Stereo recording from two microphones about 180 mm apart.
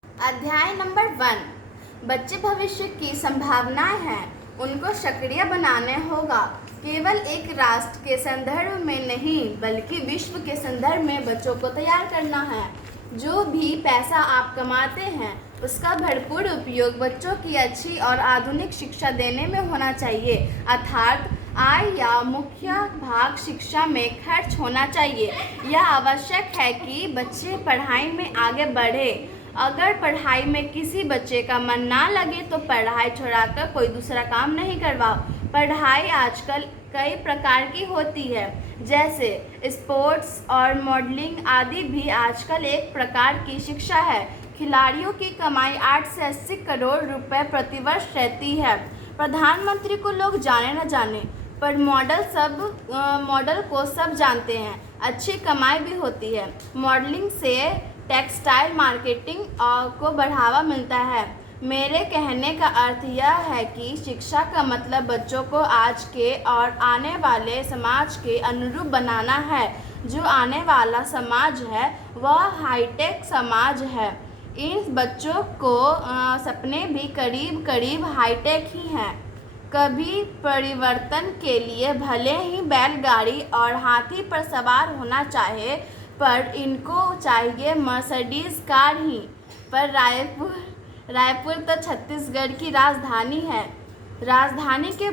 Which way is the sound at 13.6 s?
20° left (ahead or behind).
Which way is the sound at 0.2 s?
20° left (ahead or behind).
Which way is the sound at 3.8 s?
15° left (ahead or behind).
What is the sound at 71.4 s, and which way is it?
A woman's voice, centre (ahead or behind).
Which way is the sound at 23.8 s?
10° left (ahead or behind).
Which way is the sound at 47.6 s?
15° left (ahead or behind).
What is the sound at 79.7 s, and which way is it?
A woman's voice, 5° left (ahead or behind).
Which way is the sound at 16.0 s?
20° left (ahead or behind).